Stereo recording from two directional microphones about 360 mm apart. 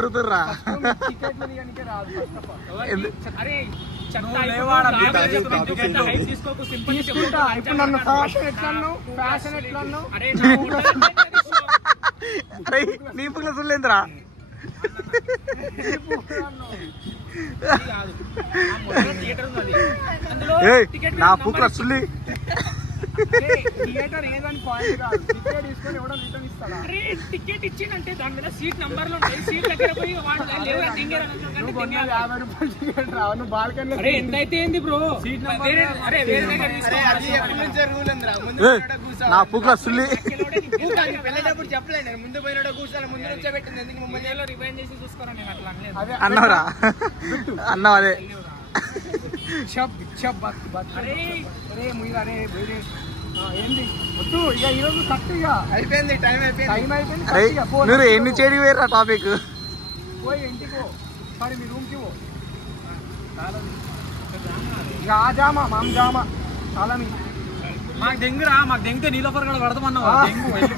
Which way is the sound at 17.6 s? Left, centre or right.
Centre.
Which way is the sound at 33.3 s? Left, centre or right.
Centre.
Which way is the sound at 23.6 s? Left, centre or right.
Centre.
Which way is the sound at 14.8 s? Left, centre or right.
Centre.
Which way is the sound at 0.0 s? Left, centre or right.
Centre.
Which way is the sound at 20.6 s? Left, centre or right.
Centre.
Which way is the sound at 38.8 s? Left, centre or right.
Right.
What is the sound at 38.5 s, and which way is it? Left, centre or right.
Speech, centre.